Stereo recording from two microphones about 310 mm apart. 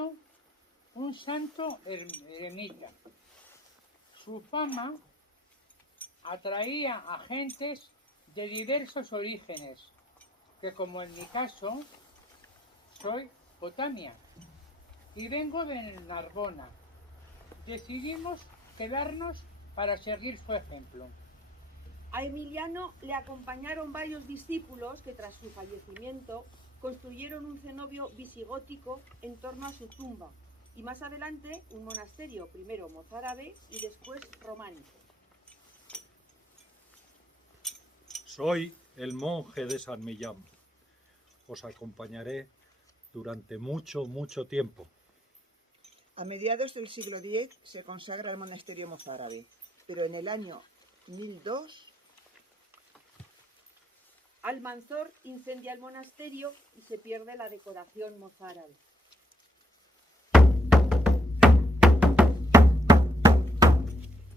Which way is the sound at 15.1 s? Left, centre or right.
Centre.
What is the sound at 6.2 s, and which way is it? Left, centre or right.
Speech, centre.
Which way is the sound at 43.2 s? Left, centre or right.
Centre.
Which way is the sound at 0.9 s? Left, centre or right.
Centre.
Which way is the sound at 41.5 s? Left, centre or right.
Centre.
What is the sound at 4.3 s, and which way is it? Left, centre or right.
Speech, centre.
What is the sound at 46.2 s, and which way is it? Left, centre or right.
Speech, centre.